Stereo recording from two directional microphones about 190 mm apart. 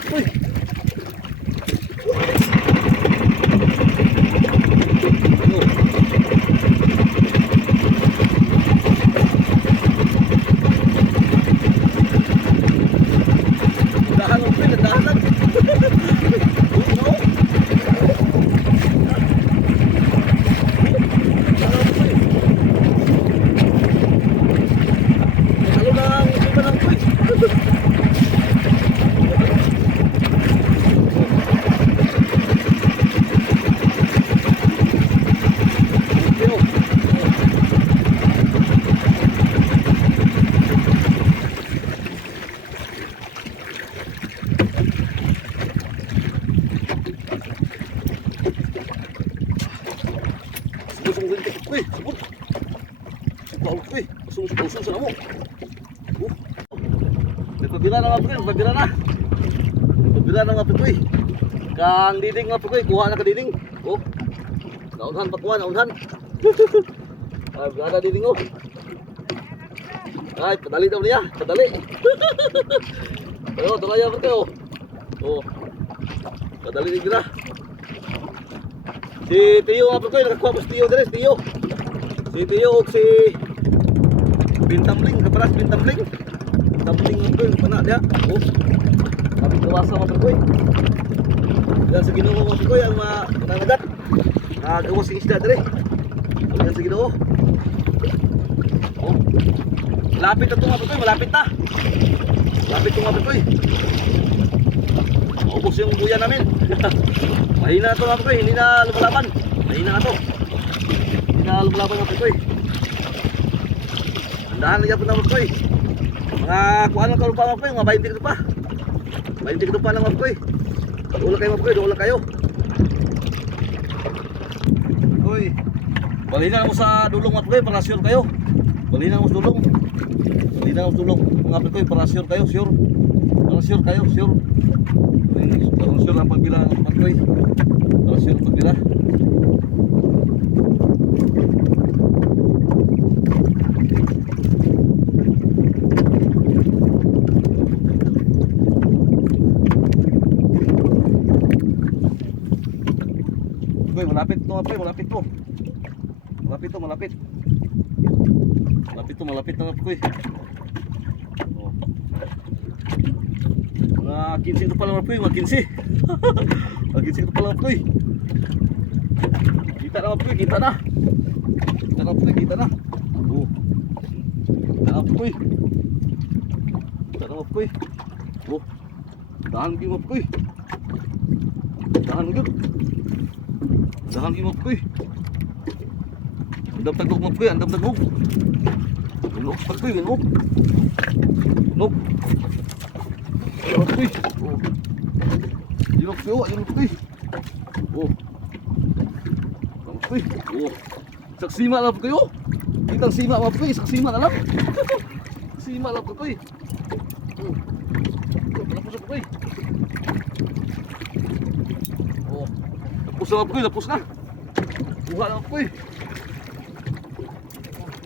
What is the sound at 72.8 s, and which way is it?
Speech, 45° left (ahead or behind).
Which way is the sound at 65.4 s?
20° right (ahead or behind).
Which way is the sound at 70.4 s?
25° right (ahead or behind).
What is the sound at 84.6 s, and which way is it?
Speech, 15° right (ahead or behind).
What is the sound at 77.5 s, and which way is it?
Boat, 45° left (ahead or behind).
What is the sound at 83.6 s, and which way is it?
Vehicle, 15° right (ahead or behind).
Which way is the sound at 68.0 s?
25° right (ahead or behind).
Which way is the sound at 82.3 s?
30° right (ahead or behind).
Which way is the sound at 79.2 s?
30° right (ahead or behind).